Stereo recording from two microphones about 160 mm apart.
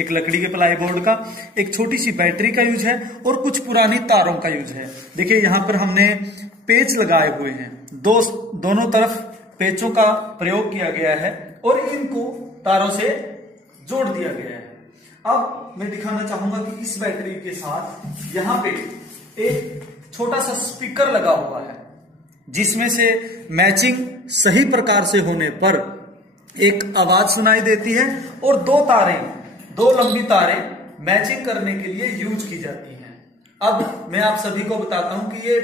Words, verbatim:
एक लकड़ी के प्लाई बोर्ड का, एक छोटी सी बैटरी का यूज है और कुछ पुरानी तारों का यूज है। देखिए यहाँ पर हमने पेच लगाए हुए हैं, दो दोनों तरफ पेचों का प्रयोग किया गया है और इनको तारों से जोड़ दिया गया है। अब मैं दिखाना चाहूंगा कि इस बैटरी के साथ यहाँ पे एक छोटा सा स्पीकर लगा हुआ है, जिसमें से मैचिंग सही प्रकार से होने पर एक आवाज सुनाई देती है और दो तारें दो लंबी तारें मैचिंग करने के लिए यूज की जाती हैं। अब मैं आप सभी को बताता हूं कि ये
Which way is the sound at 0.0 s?
55° right (ahead or behind).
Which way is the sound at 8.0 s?
55° right (ahead or behind).